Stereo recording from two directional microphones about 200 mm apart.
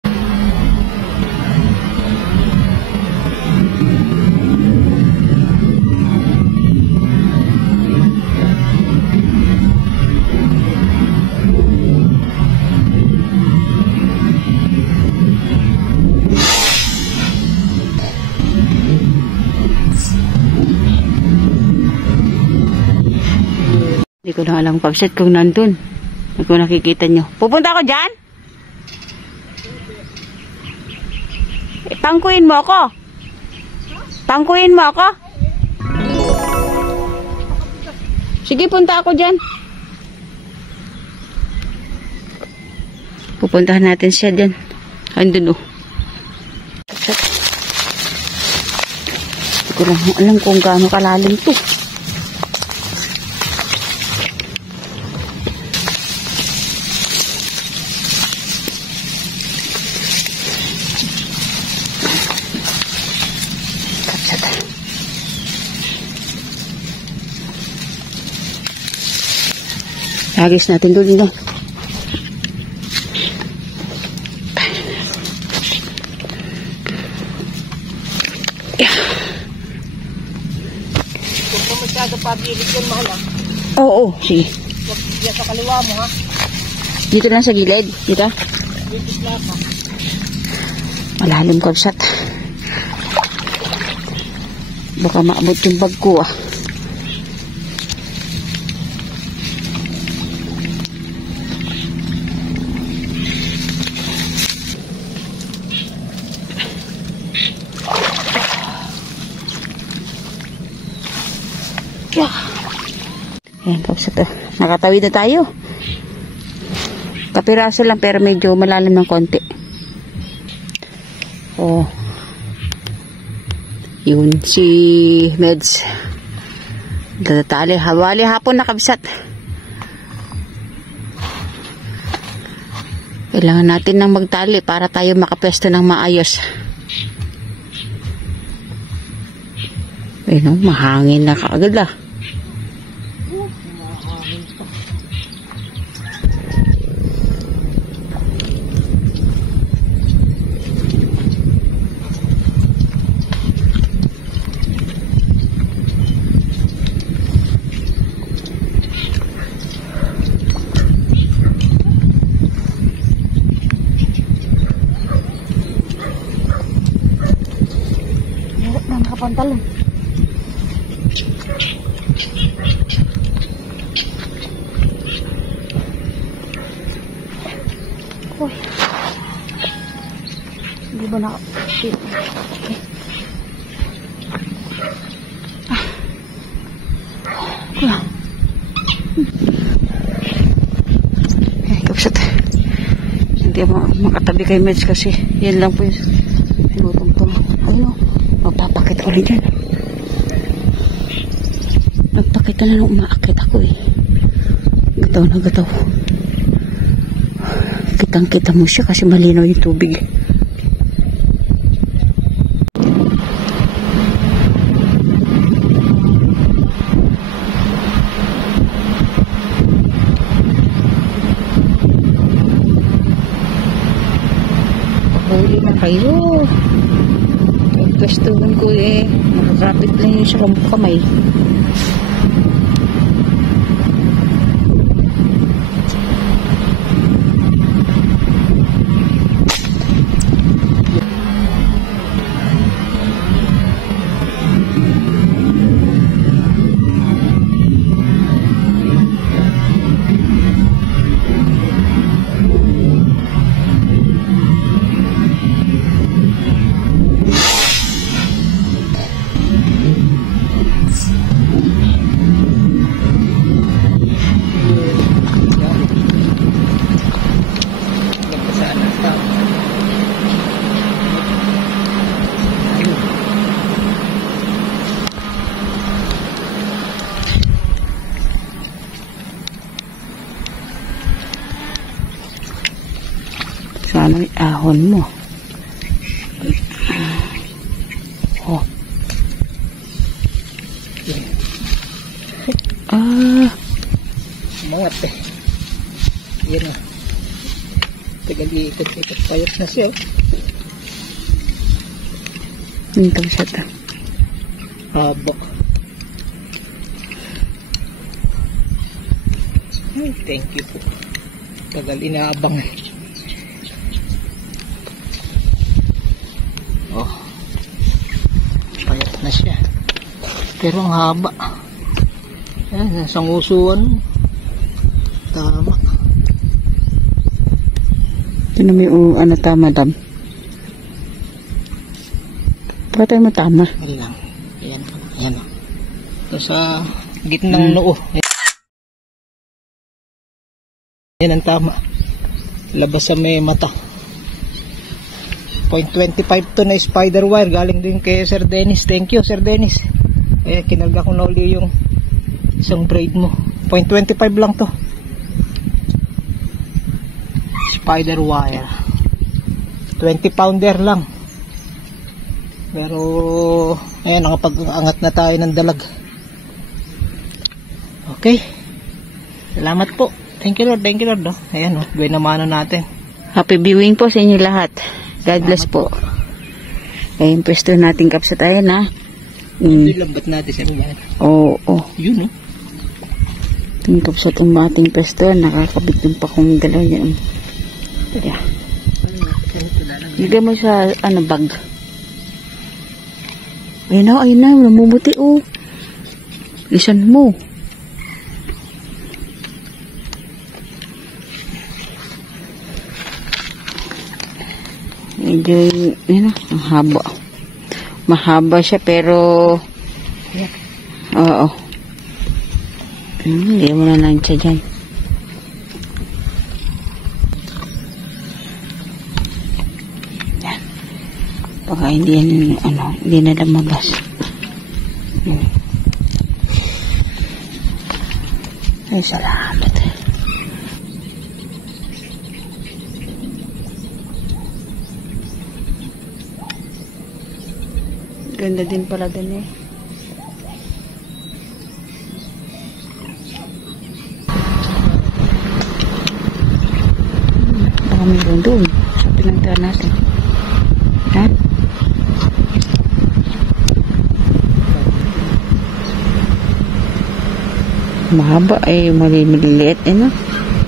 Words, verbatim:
Hindi ko na alam pag-set kung nandun. Hindi ko nakikita nyo. Pupunta ako dyan? Eh, pangkuin mo ako. Pangkuin mo ako. Sige, punta ako dyan. Pupuntahan natin siya dyan. Andun o. Hindi ko lang alam kung gaano kalalim to. Agis natin doon dito. Kung pa masyado pabilis yan, mahal ah. Oo, sige. Yan sa kaliwa mo ha. Dito lang sa gilid, dito. Dito na pa. Malalim kabsat. Baka maabot yung bag ko ah. Ayan, kapsat oh. Nakatawid na tayo. Kapiraso lang pero medyo malalim ng konti. Oh. Yun si Meds. Dadatali. Hawali hapon na kabsat. Kailangan natin ng magtali para tayo makapwesto ng maayos. Ayun, mahangin na kaagad ah. Pantalon. Uy. Hindi ba na... Okay. Ah. Kuya. Okay, kapsat. Hindi mo makatabi kay Meds kasi yan lang po yung tinutungtong. Ayun o. Magpapakita ulit dyan. Nagpakita na nung umaakit ako eh. Gataw na gataw. Kitang kita mo siya kasi malinaw yung tubig. Huli na kayo. Pwestuhan ko eh. Nakakapit lang yung sa kamay. Sana may ahon mo. Oh. Ah. Mawat eh. Yan o. Tagal-iikot-ikot payat na siya. Nintang siya ta. Haba. Ay, thank you po. Tagal inaabangan. Oh, payat na siya. Pero ang haba. Yan, sangusuan. Tama. Ito na may uh, ano tama, dam. Patay mo tama. Hindi lang. Ayan. Ayan. Ito sa gitnang hmm. noo. Ayan ang tama. Labas sa may mata. point two five to na spider wire galing din kay Sir Dennis. Thank you Sir Dennis. Kaya kinalga ko na uli yung isang braid mo. point two five lang to. Spider wire. twenty pounder lang. Pero ayan, nakapag-angat na tayo ng dalag. Okay. Salamat po. Thank you Lord. Thank you Lord. No? Ayan o. Oh, gawin naman natin. Happy viewing po sa inyo lahat. God bless po. Ayun, pwesto natin kapsa tayo na. Mm. Ito lambat natin sa mga. Oo, oo. Yun, no? Yung kapsa itong ating pwesto, nakakabit yung pakong galaw niya. Tara. Lagay mo sa, ano, bag. Ayun na, ayun na, namumuti, oh. Lisan mo. Medyo, yun na, ang haba. Mahaba siya, pero, oo. Hmm, hindi mo na lang siya dyan. Yan. Baka hindi yan, ano, hindi na lumabas. Hmm. Ay, salamat. Ganda din pala din eh. Baka meron doon. Sa pinagdaan natin. Ha? Mahaba eh. Maliliit eh no?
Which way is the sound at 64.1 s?
15° left (ahead or behind).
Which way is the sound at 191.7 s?
Centre (ahead or behind).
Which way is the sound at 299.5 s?
50° left (ahead or behind).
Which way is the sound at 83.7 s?
20° left (ahead or behind).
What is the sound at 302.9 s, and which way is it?
Speech, 15° right (ahead or behind).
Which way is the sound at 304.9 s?
55° left (ahead or behind).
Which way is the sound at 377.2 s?
15° right (ahead or behind).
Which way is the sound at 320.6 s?
5° left (ahead or behind).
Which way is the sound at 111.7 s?
Centre (ahead or behind).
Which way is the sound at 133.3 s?
20° right (ahead or behind).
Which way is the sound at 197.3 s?
15° right (ahead or behind).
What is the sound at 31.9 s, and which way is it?
Speech, 10° left (ahead or behind).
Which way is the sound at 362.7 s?
15° left (ahead or behind).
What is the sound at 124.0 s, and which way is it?
Speech, 25° right (ahead or behind).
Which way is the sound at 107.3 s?
60° right (ahead or behind).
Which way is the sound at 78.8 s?
Centre (ahead or behind).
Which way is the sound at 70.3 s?
10° left (ahead or behind).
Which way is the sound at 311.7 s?
50° left (ahead or behind).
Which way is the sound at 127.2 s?
15° right (ahead or behind).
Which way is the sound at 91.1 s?
15° left (ahead or behind).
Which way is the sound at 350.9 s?
5° left (ahead or behind).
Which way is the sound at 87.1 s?
20° left (ahead or behind).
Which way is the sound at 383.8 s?
20° right (ahead or behind).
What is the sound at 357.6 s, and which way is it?
Speech, 10° left (ahead or behind).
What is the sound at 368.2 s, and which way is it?
Speech, 5° left (ahead or behind).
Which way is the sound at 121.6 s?
15° right (ahead or behind).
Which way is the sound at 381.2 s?
Centre (ahead or behind).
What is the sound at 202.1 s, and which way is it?
Speech, 25° right (ahead or behind).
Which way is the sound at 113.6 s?
10° left (ahead or behind).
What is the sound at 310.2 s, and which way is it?
Speech, 50° left (ahead or behind).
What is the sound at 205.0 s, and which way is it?
A man's voice, 15° right (ahead or behind).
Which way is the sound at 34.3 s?
10° left (ahead or behind).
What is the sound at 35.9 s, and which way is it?
Music, centre (ahead or behind).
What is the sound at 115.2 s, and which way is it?
Speech, 15° left (ahead or behind).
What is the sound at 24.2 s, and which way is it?
Speech, 5° left (ahead or behind).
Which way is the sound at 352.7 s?
5° left (ahead or behind).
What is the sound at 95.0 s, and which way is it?
Speech, 25° left (ahead or behind).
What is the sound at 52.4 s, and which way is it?
Patter, 20° right (ahead or behind).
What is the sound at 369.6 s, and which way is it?
A woman's voice, 10° left (ahead or behind).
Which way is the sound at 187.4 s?
10° left (ahead or behind).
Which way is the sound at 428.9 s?
15° left (ahead or behind).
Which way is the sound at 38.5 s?
25° left (ahead or behind).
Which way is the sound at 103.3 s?
55° left (ahead or behind).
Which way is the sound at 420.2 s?
Centre (ahead or behind).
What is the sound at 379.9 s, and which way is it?
Speech, 55° left (ahead or behind).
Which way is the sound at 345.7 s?
20° left (ahead or behind).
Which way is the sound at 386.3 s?
Centre (ahead or behind).